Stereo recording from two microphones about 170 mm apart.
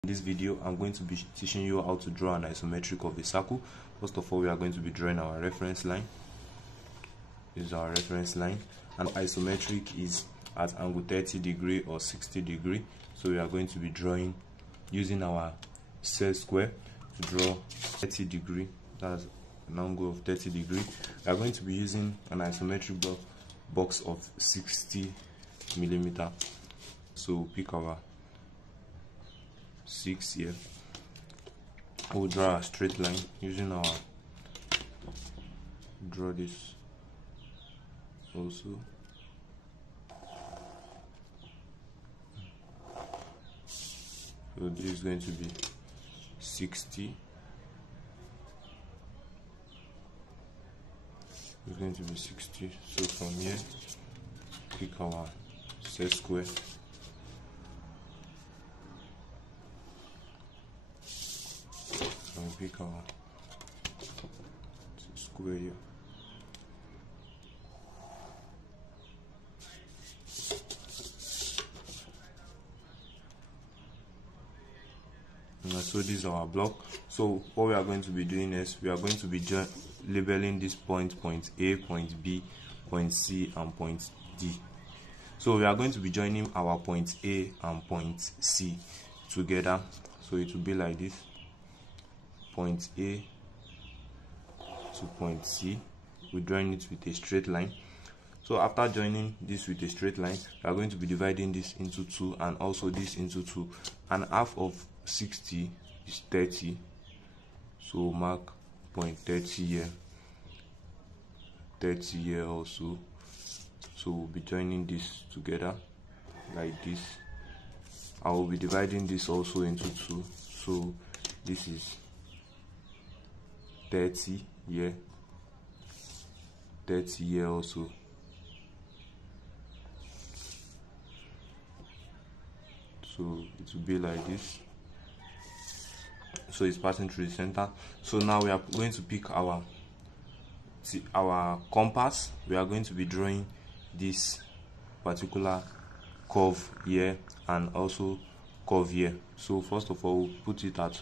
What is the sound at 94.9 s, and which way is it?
Speech, 5° right (ahead or behind).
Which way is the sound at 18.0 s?
5° right (ahead or behind).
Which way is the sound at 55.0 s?
5° right (ahead or behind).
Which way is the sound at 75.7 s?
5° right (ahead or behind).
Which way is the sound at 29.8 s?
5° left (ahead or behind).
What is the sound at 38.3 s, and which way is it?
Speech, 5° left (ahead or behind).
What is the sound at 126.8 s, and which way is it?
Speech, 5° left (ahead or behind).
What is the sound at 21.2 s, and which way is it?
Speech, 15° left (ahead or behind).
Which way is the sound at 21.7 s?
15° left (ahead or behind).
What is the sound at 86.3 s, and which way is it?
Speech, centre (ahead or behind).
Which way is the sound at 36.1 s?
5° left (ahead or behind).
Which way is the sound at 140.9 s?
5° left (ahead or behind).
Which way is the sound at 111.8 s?
Centre (ahead or behind).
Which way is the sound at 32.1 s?
Centre (ahead or behind).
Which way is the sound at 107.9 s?
10° right (ahead or behind).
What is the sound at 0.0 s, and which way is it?
Speech, 5° left (ahead or behind).